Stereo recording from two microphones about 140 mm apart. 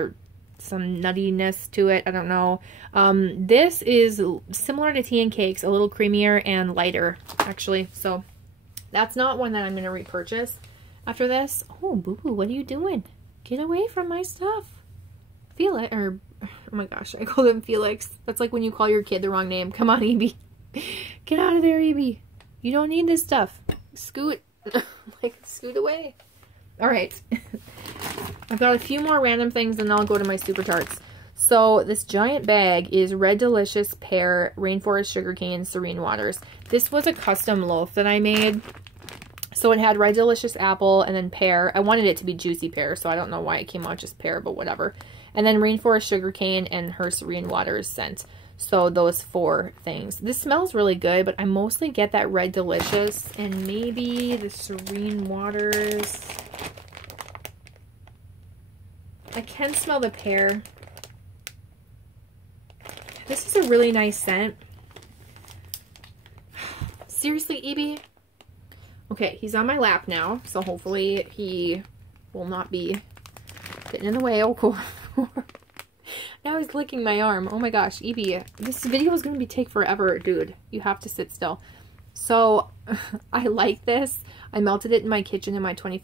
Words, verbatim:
some nuttiness to it. I don't know. Um, this is similar to Tea and Cakes, a little creamier and lighter, actually. So that's not one that I'm going to repurchase after this. Oh, Boo Boo, what are you doing? Get away from my stuff. Feel it, or, oh my gosh, I called him Felix. That's like when you call your kid the wrong name. Come on, Evie. Get out of there, Evie. You don't need this stuff. Scoot. Like, scoot away. All right. I've got a few more random things and then I'll go to my Super Tarts. So this giant bag is Red Delicious Pear Rainforest Sugarcane Serene Waters. This was a custom loaf that I made. So it had Red Delicious Apple and then pear. I wanted it to be juicy pear, so I don't know why it came out just pear, but whatever. And then Rainforest Sugarcane and her Serene Waters scent. So those four things. This smells really good, but I mostly get that Red Delicious and maybe the Serene Waters. I can smell the pear. This is a really nice scent. Seriously, Evie? Okay, he's on my lap now, so hopefully he will not be getting in the way. Oh, cool. Now he's licking my arm. Oh my gosh, Evie, this video is going to be take forever, dude. You have to sit still. So, I like this. I melted it in my kitchen in my twenty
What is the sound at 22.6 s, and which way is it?
A woman's voice, 50° right (ahead or behind).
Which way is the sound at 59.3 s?
50° right (ahead or behind).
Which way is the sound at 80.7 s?
35° right (ahead or behind).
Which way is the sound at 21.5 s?
60° right (ahead or behind).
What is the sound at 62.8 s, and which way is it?
Speech, 55° right (ahead or behind).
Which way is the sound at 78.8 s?
55° right (ahead or behind).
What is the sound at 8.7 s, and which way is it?
Speech, 45° right (ahead or behind).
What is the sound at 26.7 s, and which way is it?
A woman's voice, 75° right (ahead or behind).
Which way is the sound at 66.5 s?
50° right (ahead or behind).